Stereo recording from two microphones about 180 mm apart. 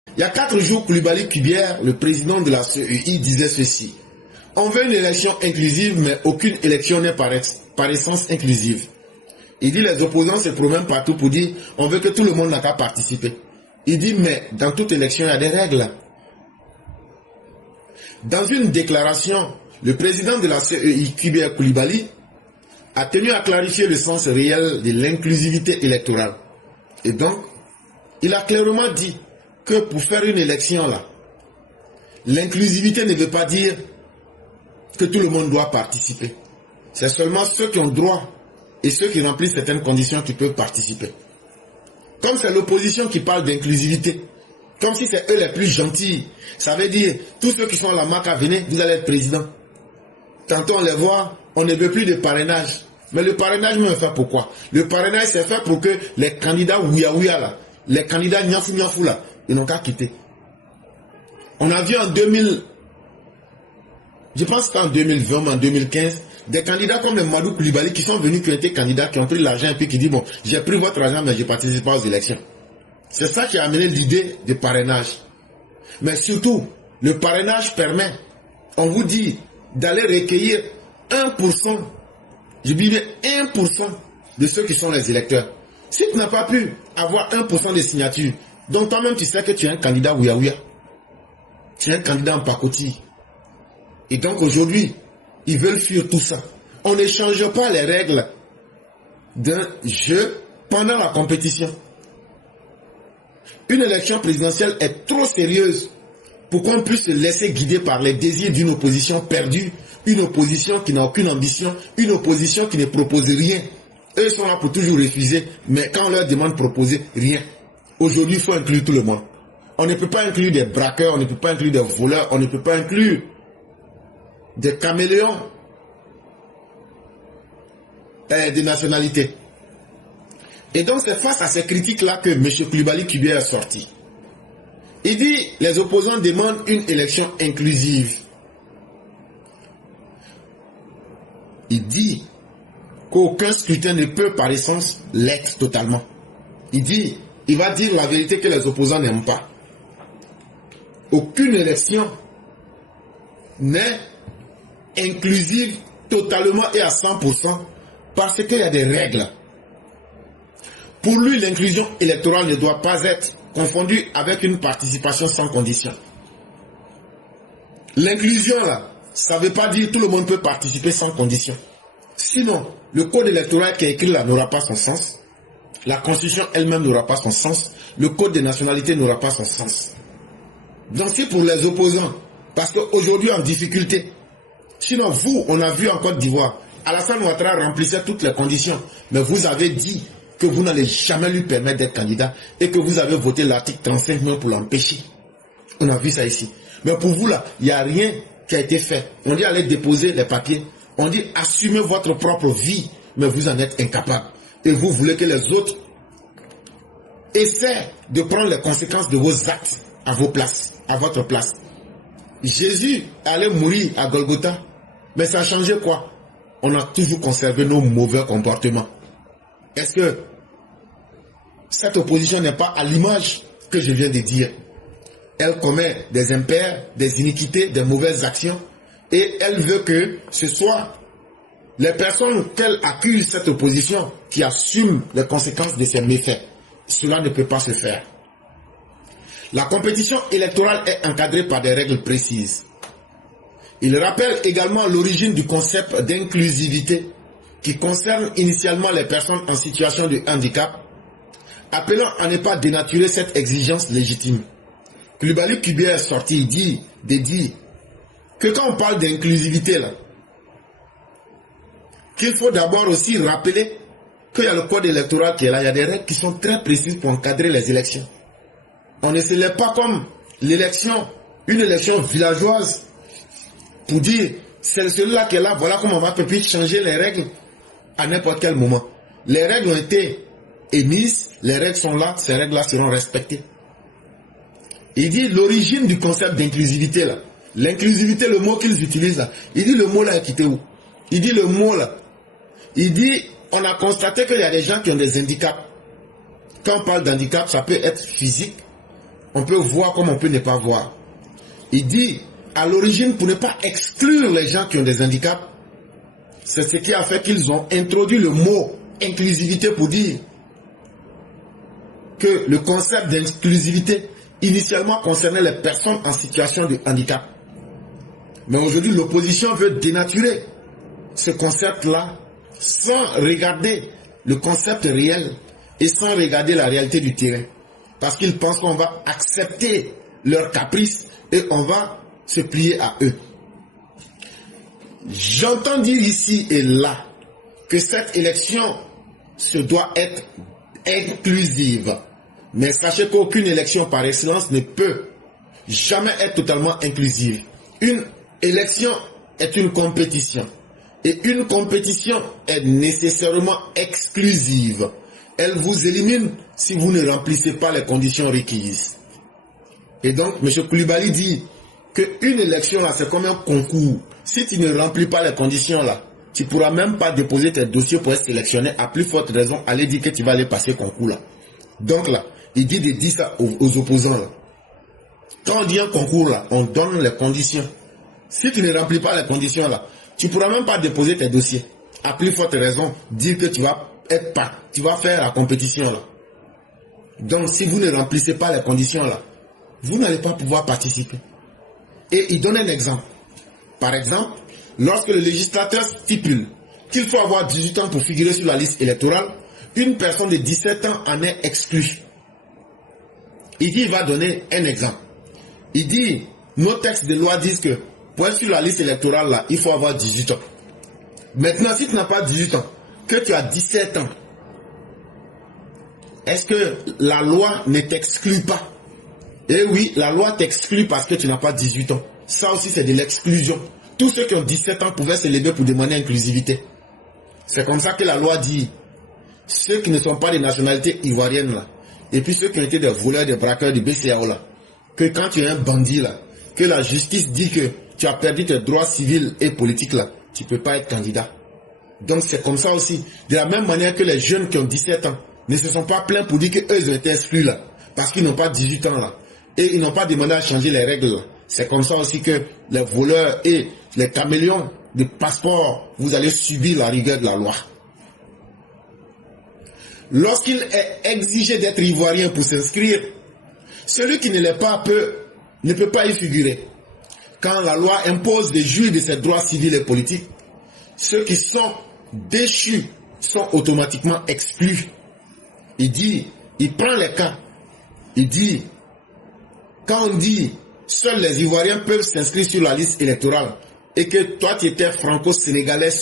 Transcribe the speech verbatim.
Il y a quatre jours, Coulibaly Kubière, le président de la C E I, disait ceci. On veut une élection inclusive, mais aucune élection n'est par, par essence inclusive. Il dit les opposants se promènent partout pour dire on veut que tout le monde n'a qu'à participer. Il dit mais dans toute élection il y a des règles. Dans une déclaration, le président de la C E I, Kubière Coulibaly, a tenu à clarifier le sens réel de l'inclusivité électorale. Et donc, il a clairement dit que pour faire une élection là, l'inclusivité ne veut pas dire que tout le monde doit participer. C'est seulement ceux qui ont droit et ceux qui remplissent certaines conditions qui peuvent participer. Comme c'est l'opposition qui parle d'inclusivité, comme si c'est eux les plus gentils, ça veut dire tous ceux qui sont à la marque à venir, vous allez être président. Tantôt on les voit, on ne veut plus de parrainage. Mais le parrainage me fait pourquoi? Le parrainage c'est fait pour que les candidats ouya ouya là, les candidats niafou niafou là, ils n'ont qu'à quitter. On a vu en deux mille, je pense qu'en deux mille vingt, en deux mille quinze, des candidats comme le Madou Coulibaly qui sont venus, qui ont été candidats, qui ont pris l'argent et puis qui disent bon, j'ai pris votre argent mais je ne participe pas aux élections. C'est ça qui a amené l'idée de parrainage. Mais surtout, le parrainage permet, on vous dit, d'aller recueillir un pour cent, je dis bien un pour cent de ceux qui sont les électeurs. Si tu n'as pas pu avoir un pour cent des signatures, donc toi-même tu sais que tu es un candidat ouya ouya. Tu es un candidat en pacotille. Et donc aujourd'hui, ils veulent fuir tout ça. On ne change pas les règles d'un jeu pendant la compétition. Une élection présidentielle est trop sérieuse pour qu'on puisse se laisser guider par les désirs d'une opposition perdue, une opposition qui n'a aucune ambition, une opposition qui ne propose rien. Eux sont là pour toujours refuser, mais quand on leur demande de proposer, rien. Aujourd'hui, il faut inclure tout le monde. On ne peut pas inclure des braqueurs, on ne peut pas inclure des voleurs, on ne peut pas inclure des caméléons et des nationalités. Et donc c'est face à ces critiques-là que M. Coulibaly Kubière est sorti. Il dit, les opposants demandent une élection inclusive. Il dit qu'aucun scrutin ne peut par essence l'être totalement. Il dit, il va dire la vérité que les opposants n'aiment pas. Aucune élection n'est inclusive totalement et à cent pour cent parce qu'il y a des règles. Pour lui, l'inclusion électorale ne doit pas être confondue avec une participation sans condition. L'inclusion, là, ça ne veut pas dire que tout le monde peut participer sans condition. Sinon, le code électoral qui est écrit là n'aura pas son sens. La constitution elle-même n'aura pas son sens. Le code des nationalités n'aura pas son sens. Donc c'est pour les opposants. Parce qu'aujourd'hui, en difficulté, sinon vous, on a vu en Côte d'Ivoire, Alassane Ouattara remplissait toutes les conditions. Mais vous avez dit que vous n'allez jamais lui permettre d'être candidat et que vous avez voté l'article trente-cinq pour l'empêcher. On a vu ça ici. Mais pour vous là, il n'y a rien qui a été fait. On dit allez déposer les papiers. On dit assumez votre propre vie, mais vous en êtes incapable. Et vous voulez que les autres essaient de prendre les conséquences de vos actes à vos places, à votre place. Jésus allait mourir à Golgotha, mais ça a changé quoi? On a toujours conservé nos mauvais comportements. Est-ce que cette opposition n'est pas à l'image que je viens de dire? Elle commet des impairs, des iniquités, des mauvaises actions et elle veut que ce soit les personnes qu'elle accuse, cette opposition, qui assument les conséquences de ces méfaits. Cela ne peut pas se faire. La compétition électorale est encadrée par des règles précises. Il rappelle également l'origine du concept d'inclusivité qui concerne initialement les personnes en situation de handicap, appelant à ne pas dénaturer cette exigence légitime. Coulibaly Kubière est sorti, il dit, de dire que quand on parle d'inclusivité là, qu'il faut d'abord aussi rappeler qu'il y a le code électoral qui est là. Il y a des règles qui sont très précises pour encadrer les élections. On ne se lève pas comme l'élection, une élection villageoise, pour dire c'est celui-là qui est là, voilà comment on va peut changer les règles à n'importe quel moment. Les règles ont été émises, les règles sont là, ces règles-là seront respectées. Il dit l'origine du concept d'inclusivité là. L'inclusivité, le mot qu'ils utilisent là. Il dit le mot là est quitté où? Il dit le mot là. Il dit, on a constaté qu'il y a des gens qui ont des handicaps. Quand on parle d'handicap, ça peut être physique. On peut voir comme on peut ne pas voir. Il dit, à l'origine, pour ne pas exclure les gens qui ont des handicaps, c'est ce qui a fait qu'ils ont introduit le mot inclusivité pour dire que le concept d'inclusivité initialement concernait les personnes en situation de handicap. Mais aujourd'hui, l'opposition veut dénaturer ce concept-là sans regarder le concept réel et sans regarder la réalité du terrain. Parce qu'ils pensent qu'on va accepter leurs caprices et on va se plier à eux. J'entends dire ici et là que cette élection se doit être inclusive. Mais sachez qu'aucune élection par excellence ne peut jamais être totalement inclusive. Une élection est une compétition. Et une compétition est nécessairement exclusive. Elle vous élimine si vous ne remplissez pas les conditions requises. Et donc, M. Koulibaly dit qu'une élection, là, c'est comme un concours. Si tu ne remplis pas les conditions, là, tu ne pourras même pas déposer tes dossiers pour être sélectionné. À plus forte raison, aller dire que tu vas aller passer concours, là. Donc, là, il dit de dire ça aux, aux opposants, là. Quand on dit un concours, là, on donne les conditions. Si tu ne remplis pas les conditions, là, tu ne pourras même pas déposer tes dossiers. À plus forte raison, dire que tu vas être pas, tu vas faire la compétition là. Donc si vous ne remplissez pas les conditions là, vous n'allez pas pouvoir participer. Et il donne un exemple. Par exemple, lorsque le législateur stipule qu'il faut avoir dix-huit ans pour figurer sur la liste électorale, une personne de dix-sept ans en est exclue. Il dit, il va donner un exemple. Il dit, nos textes de loi disent que pour être sur la liste électorale, là, il faut avoir dix-huit ans. Maintenant, si tu n'as pas dix-huit ans, que tu as dix-sept ans, est-ce que la loi ne t'exclut pas? Eh oui, la loi t'exclut parce que tu n'as pas dix-huit ans. Ça aussi, c'est de l'exclusion. Tous ceux qui ont dix-sept ans pouvaient se lever pour demander inclusivité. C'est comme ça que la loi dit, ceux qui ne sont pas des nationalités ivoiriennes, là, et puis ceux qui ont été des voleurs, des braqueurs du B C A O, là, que quand tu es un bandit, là, que la justice dit que tu as perdu tes droits civils et politiques là, tu ne peux pas être candidat. Donc c'est comme ça aussi. De la même manière que les jeunes qui ont dix-sept ans ne se sont pas plaints pour dire qu'eux ils ont été exclus là, parce qu'ils n'ont pas dix-huit ans là, et ils n'ont pas demandé à changer les règles là. C'est comme ça aussi que les voleurs et les caméléons de passeport, vous allez subir la rigueur de la loi. Lorsqu'il est exigé d'être ivoirien pour s'inscrire, celui qui ne l'est pas peut, ne peut pas y figurer. Quand la loi impose de jouir de ses droits civils et politiques, ceux qui sont déchus sont automatiquement exclus. Il dit, il prend les cas. Il dit, quand on dit seuls les Ivoiriens peuvent s'inscrire sur la liste électorale et que toi tu étais franco-sénégalais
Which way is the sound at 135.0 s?
50° right (ahead or behind).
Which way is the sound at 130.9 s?
55° right (ahead or behind).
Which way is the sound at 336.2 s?
45° right (ahead or behind).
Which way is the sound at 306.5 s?
55° right (ahead or behind).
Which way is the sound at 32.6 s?
50° right (ahead or behind).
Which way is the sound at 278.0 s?
55° right (ahead or behind).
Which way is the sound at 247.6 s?
55° right (ahead or behind).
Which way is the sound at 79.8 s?
55° right (ahead or behind).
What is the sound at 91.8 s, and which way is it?
A man's voice, 55° right (ahead or behind).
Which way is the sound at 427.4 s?
50° right (ahead or behind).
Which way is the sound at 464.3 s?
50° right (ahead or behind).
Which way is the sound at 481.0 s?
50° right (ahead or behind).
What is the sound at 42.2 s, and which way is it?
Speech, 55° right (ahead or behind).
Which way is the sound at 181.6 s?
55° right (ahead or behind).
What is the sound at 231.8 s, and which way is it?
A man's voice, 50° right (ahead or behind).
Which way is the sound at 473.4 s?
45° right (ahead or behind).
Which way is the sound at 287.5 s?
50° right (ahead or behind).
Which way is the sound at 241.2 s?
55° right (ahead or behind).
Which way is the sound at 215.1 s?
50° right (ahead or behind).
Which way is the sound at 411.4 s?
60° right (ahead or behind).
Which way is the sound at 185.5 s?
45° right (ahead or behind).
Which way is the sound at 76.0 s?
50° right (ahead or behind).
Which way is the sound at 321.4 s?
55° right (ahead or behind).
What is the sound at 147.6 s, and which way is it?
Speech, 55° right (ahead or behind).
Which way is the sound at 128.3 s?
50° right (ahead or behind).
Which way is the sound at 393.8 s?
55° right (ahead or behind).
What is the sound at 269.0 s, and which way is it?
A man's voice, 50° right (ahead or behind).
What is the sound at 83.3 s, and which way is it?
A man's voice, 55° right (ahead or behind).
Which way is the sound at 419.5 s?
50° right (ahead or behind).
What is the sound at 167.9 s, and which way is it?
A man's voice, 60° right (ahead or behind).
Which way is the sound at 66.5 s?
55° right (ahead or behind).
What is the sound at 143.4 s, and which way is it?
Speech, 40° right (ahead or behind).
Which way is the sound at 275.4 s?
45° right (ahead or behind).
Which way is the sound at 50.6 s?
50° right (ahead or behind).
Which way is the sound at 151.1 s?
60° right (ahead or behind).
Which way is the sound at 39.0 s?
50° right (ahead or behind).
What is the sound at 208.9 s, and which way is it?
A man's voice, 50° right (ahead or behind).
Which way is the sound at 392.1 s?
50° right (ahead or behind).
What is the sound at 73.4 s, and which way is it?
A man's voice, 55° right (ahead or behind).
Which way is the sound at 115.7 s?
50° right (ahead or behind).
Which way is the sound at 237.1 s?
50° right (ahead or behind).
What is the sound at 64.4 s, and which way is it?
A man's voice, 45° right (ahead or behind).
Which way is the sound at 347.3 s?
50° right (ahead or behind).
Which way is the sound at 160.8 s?
50° right (ahead or behind).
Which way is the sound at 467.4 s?
50° right (ahead or behind).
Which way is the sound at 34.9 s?
50° right (ahead or behind).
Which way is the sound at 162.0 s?
45° right (ahead or behind).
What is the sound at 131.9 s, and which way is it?
A man's voice, 45° right (ahead or behind).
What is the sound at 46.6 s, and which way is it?
A man's voice, 55° right (ahead or behind).